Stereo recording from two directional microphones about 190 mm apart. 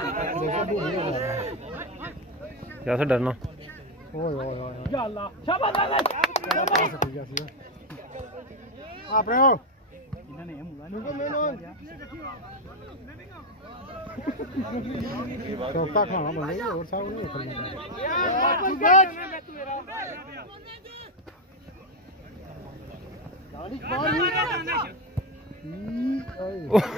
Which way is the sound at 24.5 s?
55° right (ahead or behind).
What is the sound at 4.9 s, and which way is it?
Speech, 25° left (ahead or behind).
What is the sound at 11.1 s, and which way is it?
Speech, 40° left (ahead or behind).